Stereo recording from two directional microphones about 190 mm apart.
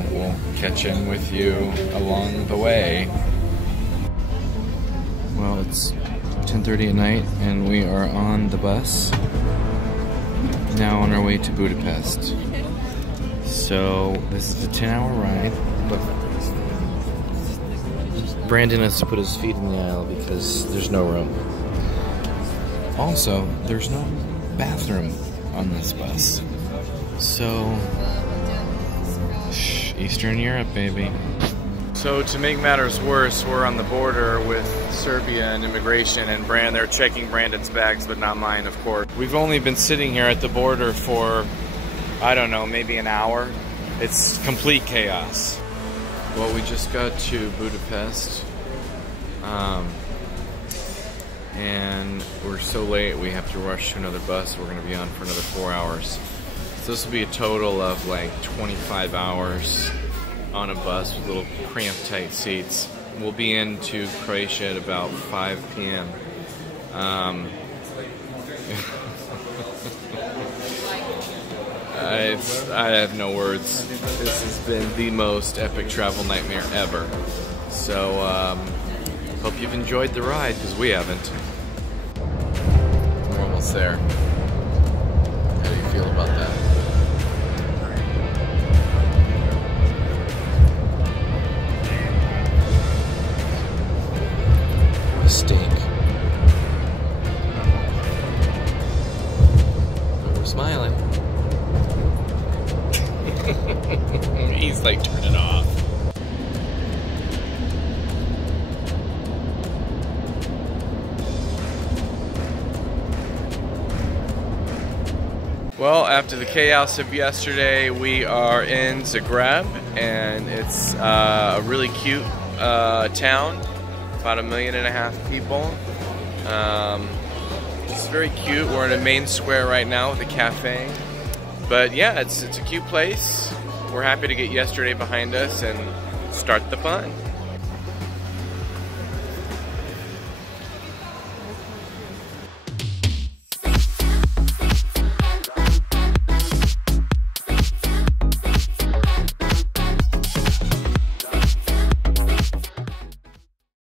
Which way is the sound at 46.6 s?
5° left (ahead or behind).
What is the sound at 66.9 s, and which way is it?
Speech, 5° left (ahead or behind).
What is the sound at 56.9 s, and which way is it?
Speech, centre (ahead or behind).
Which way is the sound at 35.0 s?
20° left (ahead or behind).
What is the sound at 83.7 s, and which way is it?
Speech, 30° left (ahead or behind).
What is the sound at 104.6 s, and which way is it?
Music, 35° left (ahead or behind).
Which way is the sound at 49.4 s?
10° left (ahead or behind).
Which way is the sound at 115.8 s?
5° left (ahead or behind).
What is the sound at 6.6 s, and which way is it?
Speech, 10° left (ahead or behind).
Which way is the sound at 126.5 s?
5° right (ahead or behind).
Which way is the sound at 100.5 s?
30° left (ahead or behind).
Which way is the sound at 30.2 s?
5° left (ahead or behind).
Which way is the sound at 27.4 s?
5° left (ahead or behind).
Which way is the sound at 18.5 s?
60° right (ahead or behind).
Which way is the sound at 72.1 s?
5° left (ahead or behind).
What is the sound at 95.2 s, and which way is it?
Music, 30° left (ahead or behind).